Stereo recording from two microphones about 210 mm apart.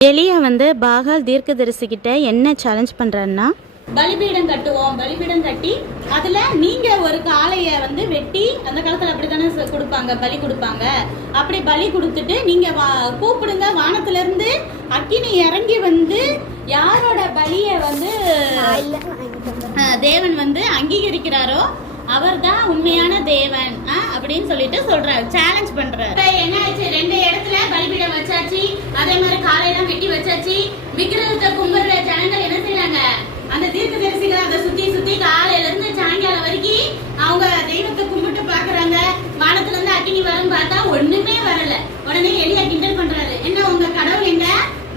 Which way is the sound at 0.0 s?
30° right (ahead or behind).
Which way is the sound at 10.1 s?
25° right (ahead or behind).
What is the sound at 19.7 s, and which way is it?
A woman's voice, 40° right (ahead or behind).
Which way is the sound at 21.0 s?
65° right (ahead or behind).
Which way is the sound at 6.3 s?
25° right (ahead or behind).